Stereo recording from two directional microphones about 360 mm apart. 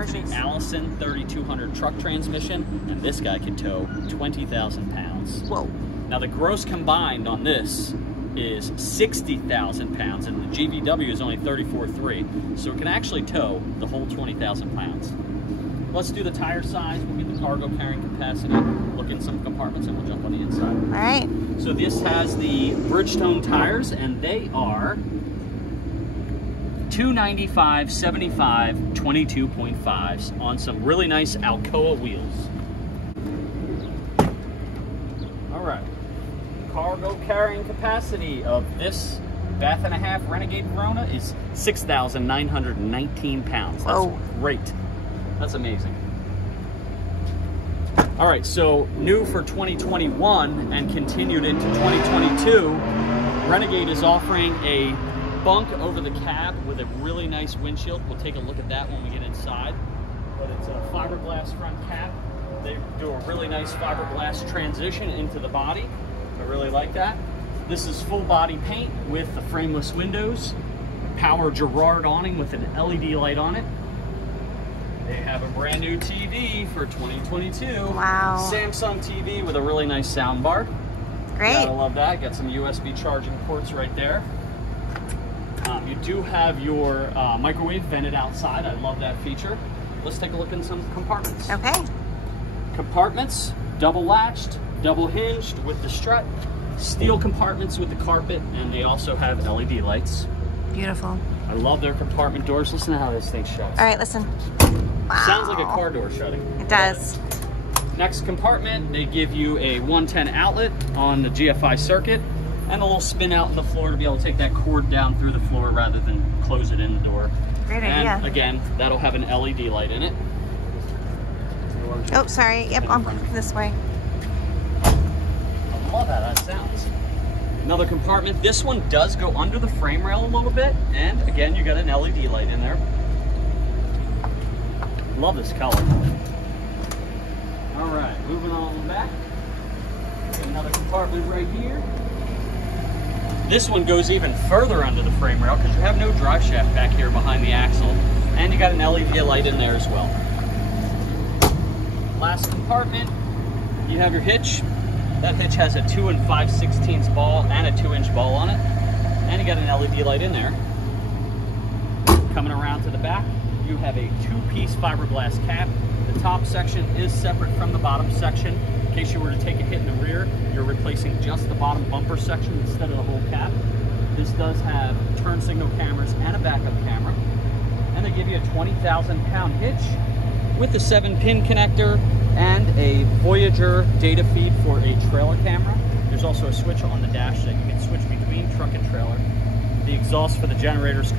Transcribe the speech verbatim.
Allison thirty-two hundred truck transmission, and this guy can tow twenty thousand pounds. Whoa. Now the gross combined on this is sixty thousand pounds, and the G V W is only thirty-four point three, so it can actually tow the whole twenty thousand pounds. Let's do the tire size, we'll get the cargo carrying capacity, look in some compartments, and we'll jump on the inside. All right. So this has the Bridgestone tires, and they are two ninety-five, seventy-five, twenty-two point fives on some really nice Alcoa wheels. All right. Cargo carrying capacity of this bath and a half Renegade Verona is six thousand nine hundred nineteen pounds. That's oh. great. That's amazing. All right, so new for twenty twenty-one and continued into twenty twenty-two, Renegade is offering a bunk over the cab with a really nice windshield. We'll take a look at that when we get inside. But it's a fiberglass front cap. They do a really nice fiberglass transition into the body. I really like that. This is full body paint with the frameless windows, power Girard awning with an L E D light on it. They have a brand new T V for twenty twenty-two. Wow. Samsung T V with a really nice sound bar. Great. Gotta love that. Got some U S B charging ports right there. Um, you do have your uh, microwave vented outside. I love that feature. Let's take a look in some compartments. Okay. Compartments, double latched, double hinged with the strut, steel compartments with the carpet, and they also have L E D lights. Beautiful. I love their compartment doors. Listen to how this thing shuts. All right, listen. Wow. Sounds like a car door shutting. It does. Next compartment, they give you a one ten outlet on the G F I circuit and a little spin out in the floor to be able to take that cord down through the floor rather than close it in the door. Great and idea. Again, that'll have an L E D light in it. Oh, sorry. Yep, I'm this way. I love how that sounds. Another compartment. This one does go under the frame rail a little bit, and again, you got an L E D light in there. Love this color. All right, moving on back. Another compartment right here. This one goes even further under the frame rail because you have no drive shaft back here behind the axle, and you got an L E D light in there as well. Last compartment, you have your hitch. That hitch has a two and five sixteenths ball and a two inch ball on it, and you got an L E D light in there. Coming around to the back, you have a two-piece fiberglass cap. The top section is separate from the bottom section. In case you were to take a hit in the rear, you're replacing just the bottom bumper section instead of the whole cap. This does have turn signal cameras and a backup camera, and they give you a twenty thousand pound hitch with the seven pin connector and a Voyager data feed for a trailer camera. There's also a switch on the dash that you can switch between truck and trailer. The exhaust for the generators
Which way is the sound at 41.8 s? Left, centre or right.
Centre.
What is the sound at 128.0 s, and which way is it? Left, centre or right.
Speech, centre.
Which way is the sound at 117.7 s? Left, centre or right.
Centre.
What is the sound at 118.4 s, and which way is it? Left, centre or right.
Speech, left.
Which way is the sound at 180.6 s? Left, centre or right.
Centre.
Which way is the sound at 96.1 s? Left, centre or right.
Left.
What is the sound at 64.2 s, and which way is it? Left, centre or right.
Speech, centre.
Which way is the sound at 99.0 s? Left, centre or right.
Left.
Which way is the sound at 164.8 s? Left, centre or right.
Centre.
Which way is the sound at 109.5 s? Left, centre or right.
Left.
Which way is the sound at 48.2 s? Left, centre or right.
Centre.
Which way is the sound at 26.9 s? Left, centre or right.
Left.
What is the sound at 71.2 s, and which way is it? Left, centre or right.
A man's voice, left.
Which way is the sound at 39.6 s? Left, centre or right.
Centre.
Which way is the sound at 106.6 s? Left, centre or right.
Centre.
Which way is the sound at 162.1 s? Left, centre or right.
Centre.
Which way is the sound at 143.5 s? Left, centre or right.
Centre.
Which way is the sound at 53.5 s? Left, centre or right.
Centre.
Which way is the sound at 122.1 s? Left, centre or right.
Centre.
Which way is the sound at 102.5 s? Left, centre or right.
Centre.